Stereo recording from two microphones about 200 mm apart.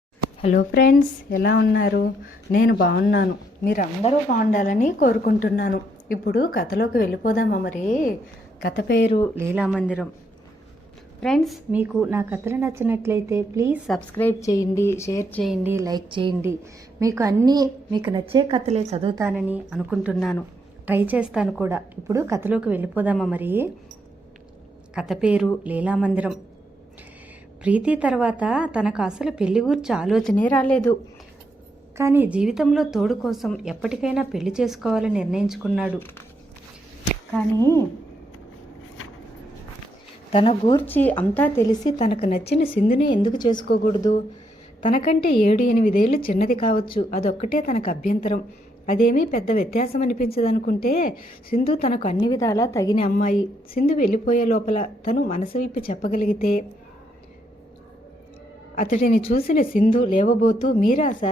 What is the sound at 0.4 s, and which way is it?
A woman's voice, 45° left (ahead or behind).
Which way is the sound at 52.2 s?
20° left (ahead or behind).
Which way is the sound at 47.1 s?
45° left (ahead or behind).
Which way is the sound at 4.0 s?
40° left (ahead or behind).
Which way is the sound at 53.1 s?
45° left (ahead or behind).